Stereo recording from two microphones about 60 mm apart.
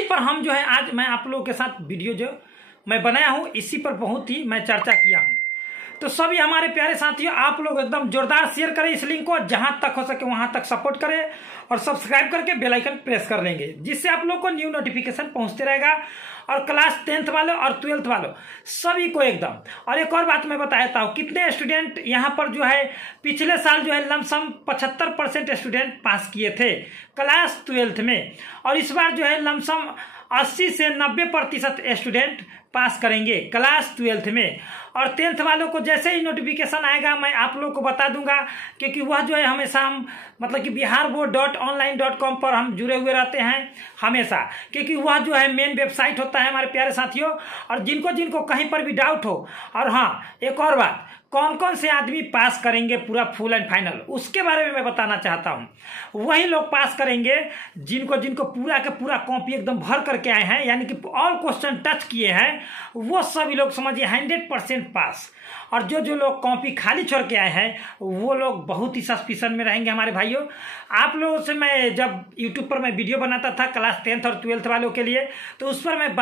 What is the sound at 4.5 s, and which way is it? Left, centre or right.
Speech, left.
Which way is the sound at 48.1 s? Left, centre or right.
Left.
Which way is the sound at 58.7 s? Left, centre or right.
Left.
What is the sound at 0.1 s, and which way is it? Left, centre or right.
Speech, left.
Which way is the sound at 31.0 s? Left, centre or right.
Left.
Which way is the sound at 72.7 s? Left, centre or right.
Left.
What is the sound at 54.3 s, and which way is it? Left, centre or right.
A woman's voice, left.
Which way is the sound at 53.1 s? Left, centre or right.
Left.